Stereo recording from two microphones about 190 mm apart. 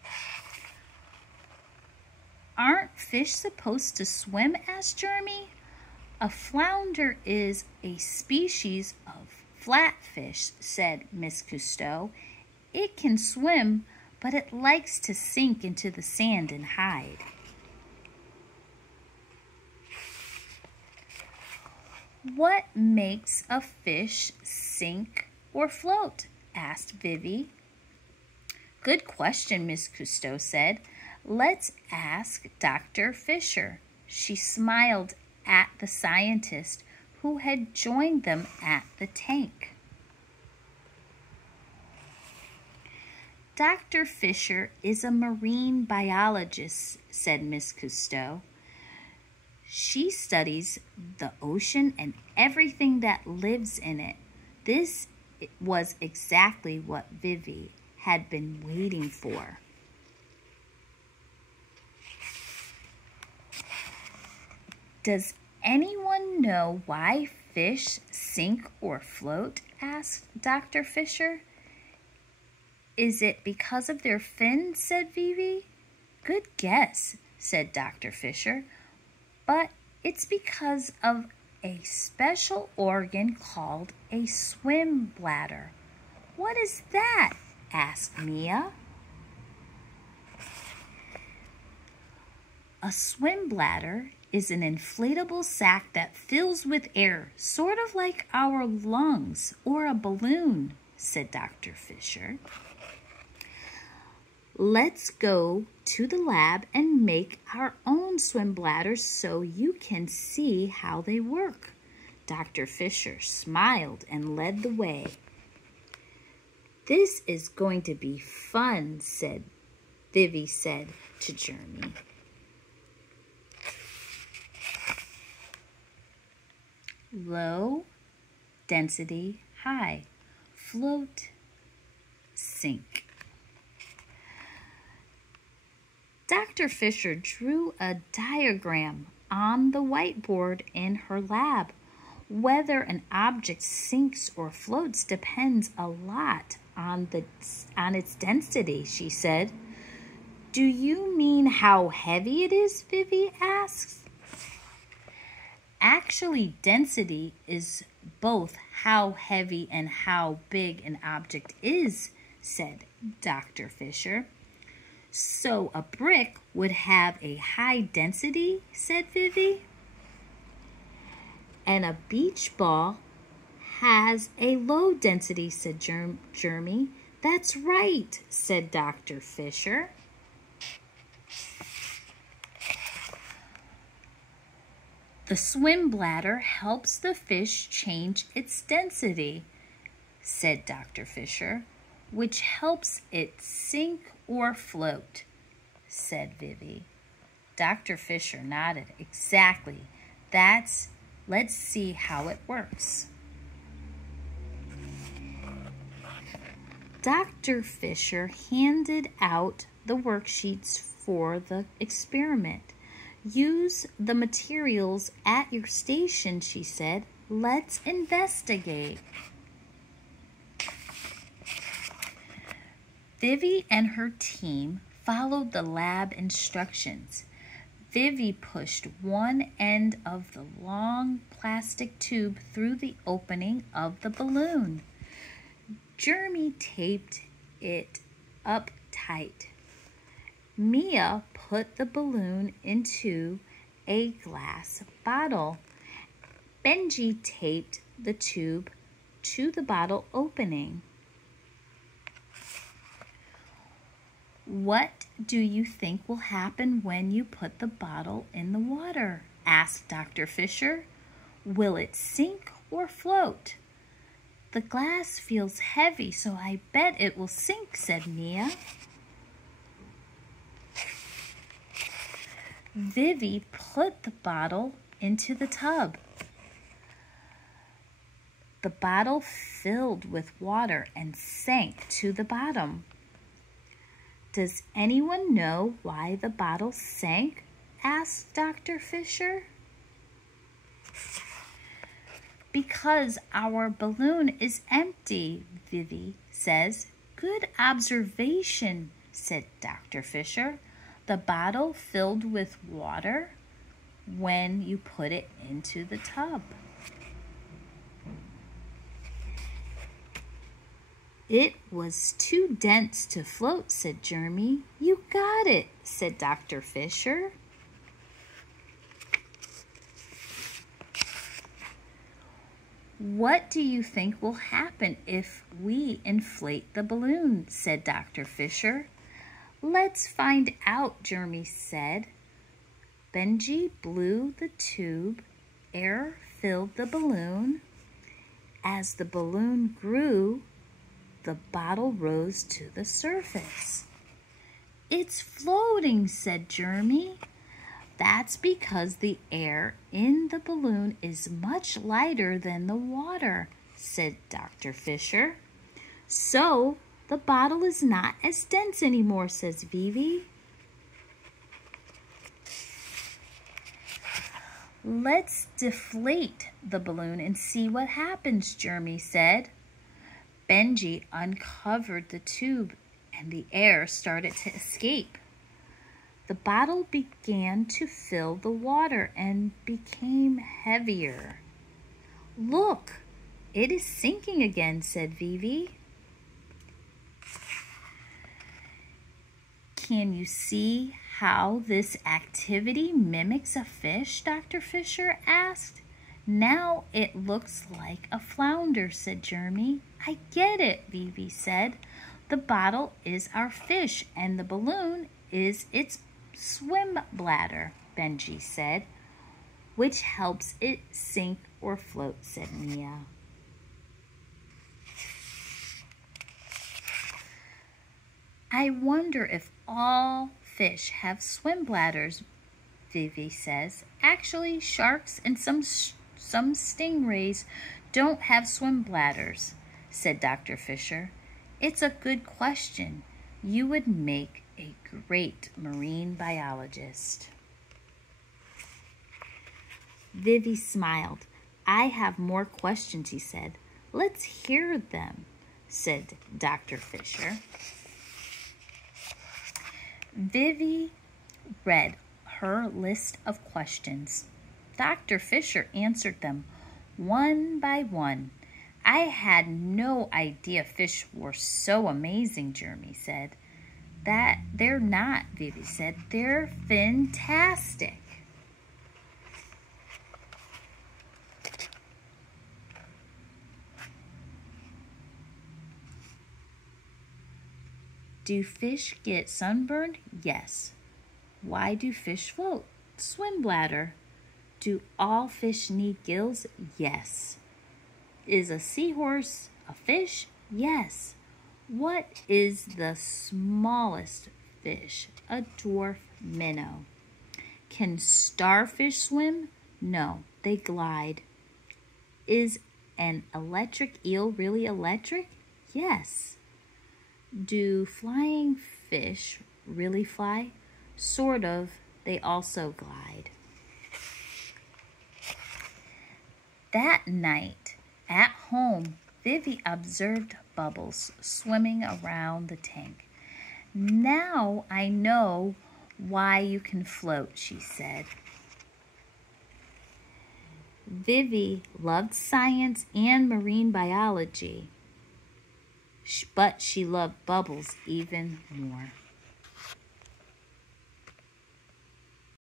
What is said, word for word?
Aren't fish supposed to swim? Asked Jeremy. A flounder is a species of flatfish, said Miss Cousteau. It can swim, but it likes to sink into the sand and hide. What makes a fish sink or float? Asked Vivi. Good question, Miss Cousteau said. Let's ask Doctor Fisher. She smiled at the scientist who had joined them at the tank. Doctor Fisher is a marine biologist, said Miss Cousteau. She studies the ocean and everything that lives in it. This was exactly what Vivi had been waiting for. Does anyone know why fish sink or float? Asked Doctor Fisher. Is it because of their fins? Said Vivi. Good guess, said Doctor Fisher. But it's because of a special organ called a swim bladder. What is that? Asked Mia. A swim bladder is an inflatable sac that fills with air, sort of like our lungs or a balloon, said Doctor Fisher. Let's go to the lab and make our own swim bladders so you can see how they work. Doctor Fisher smiled and led the way. This is going to be fun, said Vivi said to Jeremy. Low, density, high, float, sink. Doctor Fisher drew a diagram on the whiteboard in her lab. Whether an object sinks or floats depends a lot on the on its density, she said. Do you mean how heavy it is? Vivi asked. Actually, density is both how heavy and how big an object is, said Doctor Fisher. So a brick would have a high density, said Vivi. And a beach ball has a low density, said Germ Jeremy. That's right, said Doctor Fisher. The swim bladder helps the fish change its density, said Doctor Fisher, which helps it sink or float, said Vivi. Doctor Fisher nodded. Exactly. That's, let's see how it works. Doctor Fisher handed out the worksheets for the experiment. Use the materials at your station, she said. Let's investigate. Vivi and her team followed the lab instructions. Vivi pushed one end of the long plastic tube through the opening of the balloon. Jeremy taped it up tight. Mia put the balloon into a glass bottle. Benji taped the tube to the bottle opening. What do you think will happen when you put the bottle in the water? Asked Doctor Fisher. Will it sink or float? The glass feels heavy, so I bet it will sink, said Mia. Vivi put the bottle into the tub. The bottle filled with water and sank to the bottom. Does anyone know why the bottle sank? Asked Doctor Fisher. Because our balloon is empty, Vivi says. Good observation, said Doctor Fisher. The bottle filled with water when you put it into the tub. It was too dense to float, said Jeremy. You got it, said Doctor Fisher. What do you think will happen if we inflate the balloon, said Doctor Fisher. Let's find out, Jeremy said. Benji blew the tube. Air filled the balloon. As the balloon grew, the bottle rose to the surface. It's floating, said Jeremy. That's because the air in the balloon is much lighter than the water, said Doctor Fisher. So the bottle is not as dense anymore, says Vivi. Let's deflate the balloon and see what happens, Jeremy said. Benji uncovered the tube and the air started to escape. The bottle began to fill the water and became heavier. Look, it is sinking again, said Vivi. Can you see how this activity mimics a fish? Doctor Fisher asked. Now it looks like a flounder, said Jeremy. I get it, Vivi said. The bottle is our fish and the balloon is its swim bladder, Benji said, which helps it sink or float, said Mia. I wonder if all fish have swim bladders, Vivi says. Actually, sharks and some some stingrays don't have swim bladders, said Doctor Fisher. It's a good question. You would make a great marine biologist. Vivi smiled. I have more questions, he said. Let's hear them, said Doctor Fisher. Vivi read her list of questions. Doctor Fisher answered them one by one. I had no idea fish were so amazing, Jeremy said. That they're not, Vivi said. They're fantastic. Do fish get sunburned? Yes. Why do fish float? Swim bladder. Do all fish need gills? Yes. Is a seahorse a fish? Yes. What is the smallest fish? A dwarf minnow. Can starfish swim? No, they glide. Is an electric eel really electric? Yes. Do flying fish really fly? Sort of. They also glide. That night, at home, Vivi observed Bubbles swimming around the tank. Now I know why you can float, she said. Vivi loved science and marine biology, but she loved Bubbles even more.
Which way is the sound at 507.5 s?
20° left (ahead or behind).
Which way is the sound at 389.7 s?
15° left (ahead or behind).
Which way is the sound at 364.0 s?
10° left (ahead or behind).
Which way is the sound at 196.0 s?
10° left (ahead or behind).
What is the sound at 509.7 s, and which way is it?
A woman's voice, 20° left (ahead or behind).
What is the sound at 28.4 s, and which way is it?
A woman's voice, 10° left (ahead or behind).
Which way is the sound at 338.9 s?
10° left (ahead or behind).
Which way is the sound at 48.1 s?
15° left (ahead or behind).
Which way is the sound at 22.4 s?
10° left (ahead or behind).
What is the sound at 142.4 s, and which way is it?
A woman's voice, 10° left (ahead or behind).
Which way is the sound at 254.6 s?
15° left (ahead or behind).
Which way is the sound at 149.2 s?
10° left (ahead or behind).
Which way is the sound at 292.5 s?
15° left (ahead or behind).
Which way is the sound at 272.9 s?
10° left (ahead or behind).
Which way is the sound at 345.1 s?
15° left (ahead or behind).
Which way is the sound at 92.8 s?
15° left (ahead or behind).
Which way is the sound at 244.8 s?
10° left (ahead or behind).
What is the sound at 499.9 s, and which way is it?
Speech, 15° left (ahead or behind).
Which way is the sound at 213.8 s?
15° left (ahead or behind).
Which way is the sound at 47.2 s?
15° left (ahead or behind).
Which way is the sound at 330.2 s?
10° left (ahead or behind).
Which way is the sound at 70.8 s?
10° left (ahead or behind).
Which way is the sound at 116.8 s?
10° left (ahead or behind).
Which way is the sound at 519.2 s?
15° left (ahead or behind).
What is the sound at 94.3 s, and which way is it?
A woman's voice, 15° left (ahead or behind).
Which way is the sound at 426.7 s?
5° left (ahead or behind).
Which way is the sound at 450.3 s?
10° left (ahead or behind).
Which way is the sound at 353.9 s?
20° left (ahead or behind).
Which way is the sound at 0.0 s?
15° left (ahead or behind).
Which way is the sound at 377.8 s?
10° left (ahead or behind).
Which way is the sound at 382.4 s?
5° left (ahead or behind).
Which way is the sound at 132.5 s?
10° left (ahead or behind).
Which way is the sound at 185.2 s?
10° left (ahead or behind).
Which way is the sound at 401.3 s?
15° left (ahead or behind).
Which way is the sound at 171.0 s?
20° left (ahead or behind).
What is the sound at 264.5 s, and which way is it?
A woman's voice, 15° left (ahead or behind).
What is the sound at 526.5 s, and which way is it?
Speech, 5° left (ahead or behind).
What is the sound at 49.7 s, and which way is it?
A woman's voice, 15° left (ahead or behind).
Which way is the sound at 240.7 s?
10° left (ahead or behind).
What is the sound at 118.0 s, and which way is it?
A woman's voice, 15° left (ahead or behind).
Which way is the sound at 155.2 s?
15° left (ahead or behind).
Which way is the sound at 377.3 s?
10° left (ahead or behind).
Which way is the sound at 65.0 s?
10° left (ahead or behind).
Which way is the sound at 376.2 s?
10° left (ahead or behind).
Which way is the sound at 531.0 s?
20° left (ahead or behind).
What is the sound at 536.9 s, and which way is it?
A woman's voice, 20° left (ahead or behind).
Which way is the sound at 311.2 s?
15° left (ahead or behind).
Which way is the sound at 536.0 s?
90° left.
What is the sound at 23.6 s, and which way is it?
Speech, 5° left (ahead or behind).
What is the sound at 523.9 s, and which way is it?
Speech, 10° left (ahead or behind).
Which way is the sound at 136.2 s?
10° left (ahead or behind).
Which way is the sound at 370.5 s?
5° left (ahead or behind).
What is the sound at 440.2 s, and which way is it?
Speech, 15° left (ahead or behind).